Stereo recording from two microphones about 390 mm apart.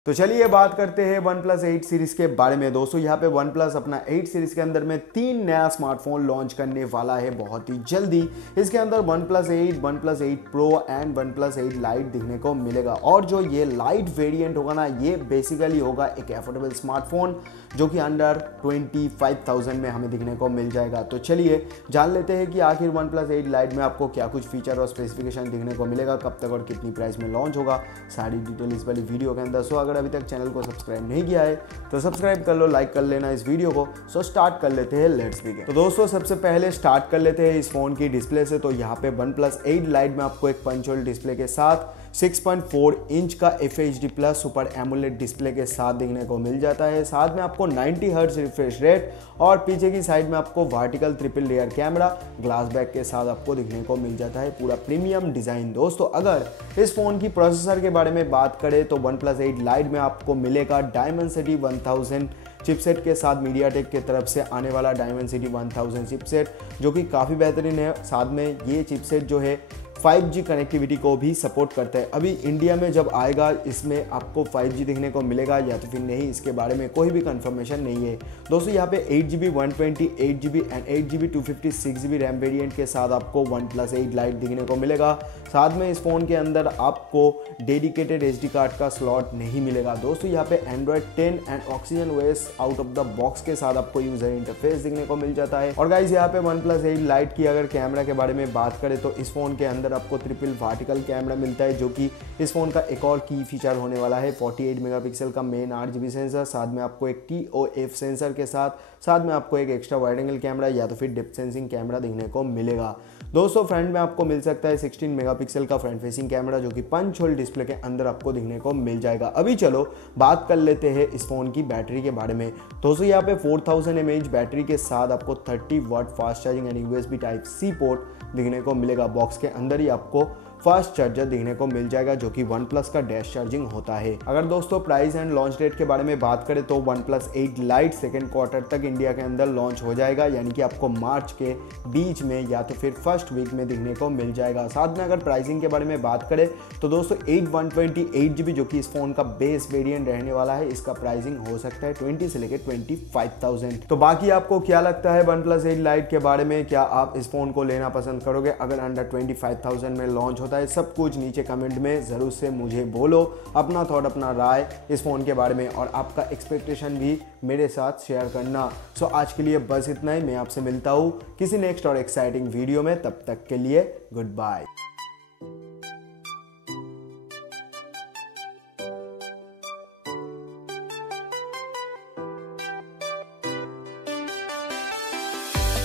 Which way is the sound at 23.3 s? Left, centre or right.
Centre.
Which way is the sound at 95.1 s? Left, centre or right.
Centre.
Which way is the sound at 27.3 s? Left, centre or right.
Centre.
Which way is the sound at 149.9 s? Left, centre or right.
Centre.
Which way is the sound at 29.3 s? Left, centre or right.
Centre.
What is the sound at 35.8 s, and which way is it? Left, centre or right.
Speech, centre.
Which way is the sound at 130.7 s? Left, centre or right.
Centre.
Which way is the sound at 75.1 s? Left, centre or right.
Centre.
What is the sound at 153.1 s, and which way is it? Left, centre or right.
Speech, centre.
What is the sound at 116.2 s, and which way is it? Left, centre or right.
Speech, centre.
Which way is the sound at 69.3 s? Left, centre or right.
Centre.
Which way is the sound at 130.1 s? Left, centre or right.
Left.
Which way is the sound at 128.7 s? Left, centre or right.
Centre.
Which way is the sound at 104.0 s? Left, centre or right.
Centre.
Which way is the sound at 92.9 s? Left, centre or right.
Centre.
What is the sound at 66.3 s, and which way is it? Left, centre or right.
Speech, centre.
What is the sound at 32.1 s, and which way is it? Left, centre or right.
Speech, centre.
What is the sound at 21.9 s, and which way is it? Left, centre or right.
Speech, centre.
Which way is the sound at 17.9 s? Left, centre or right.
Centre.